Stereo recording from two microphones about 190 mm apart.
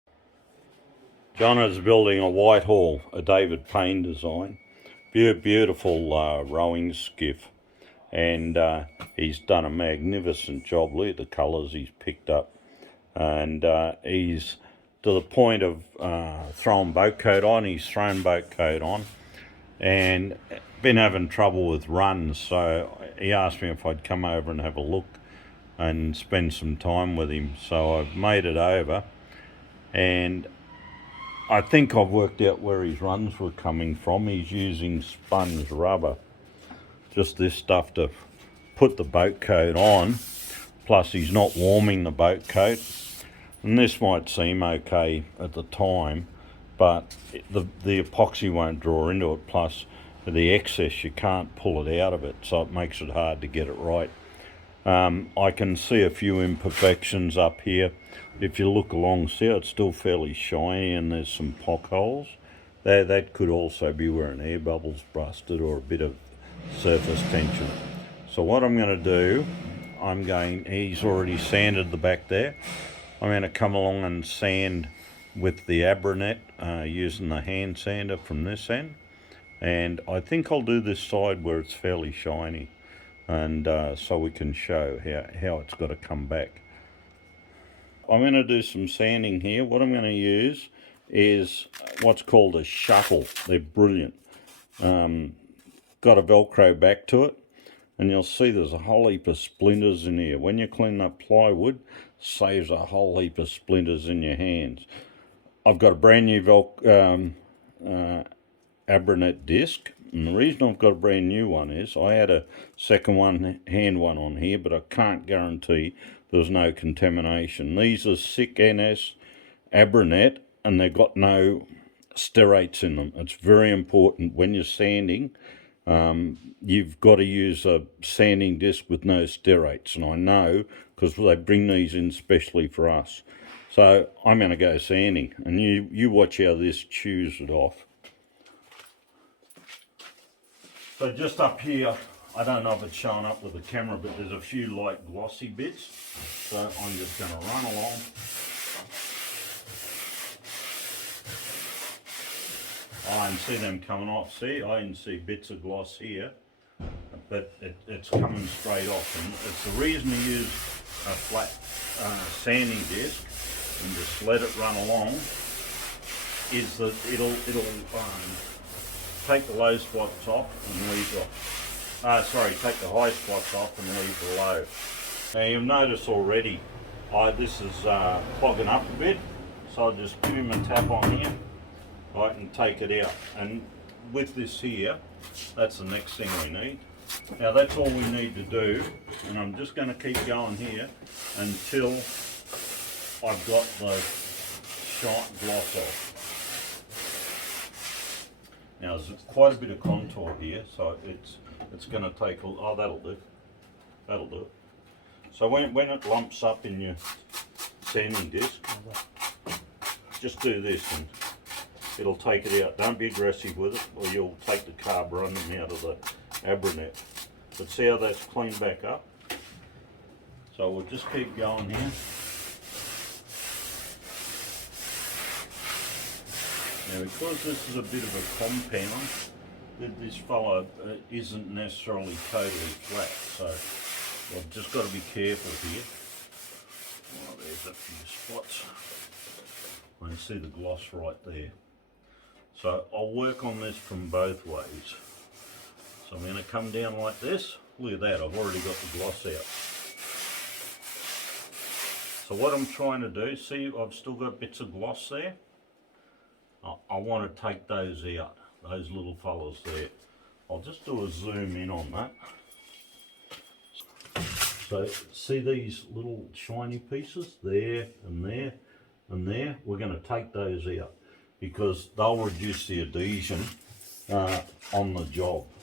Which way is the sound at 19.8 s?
10° right (ahead or behind).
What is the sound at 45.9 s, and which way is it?
Speech, 10° left (ahead or behind).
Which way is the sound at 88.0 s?
50° left (ahead or behind).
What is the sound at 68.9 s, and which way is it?
Speech, 15° left (ahead or behind).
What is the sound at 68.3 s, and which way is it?
Speech, 15° left (ahead or behind).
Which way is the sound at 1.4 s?
5° left (ahead or behind).